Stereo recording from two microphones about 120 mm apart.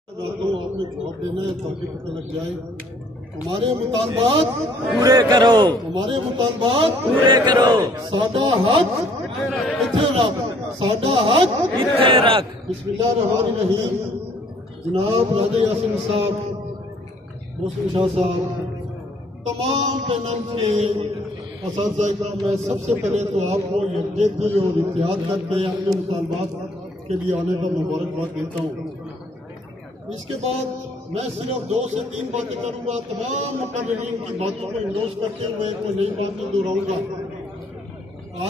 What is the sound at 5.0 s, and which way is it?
A man's voice, 35° right (ahead or behind).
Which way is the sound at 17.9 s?
50° right (ahead or behind).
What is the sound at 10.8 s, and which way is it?
A man's voice, 50° right (ahead or behind).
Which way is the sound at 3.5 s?
45° right (ahead or behind).